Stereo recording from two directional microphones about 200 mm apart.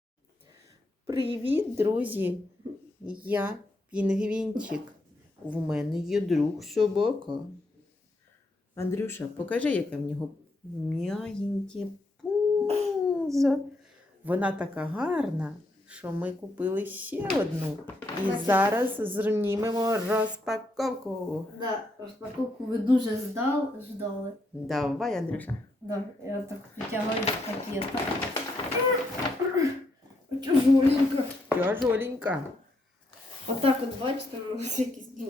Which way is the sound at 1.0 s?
25° right (ahead or behind).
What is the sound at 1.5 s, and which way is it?
Speech, 10° right (ahead or behind).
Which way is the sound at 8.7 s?
15° left (ahead or behind).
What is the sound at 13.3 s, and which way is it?
A woman's voice, centre (ahead or behind).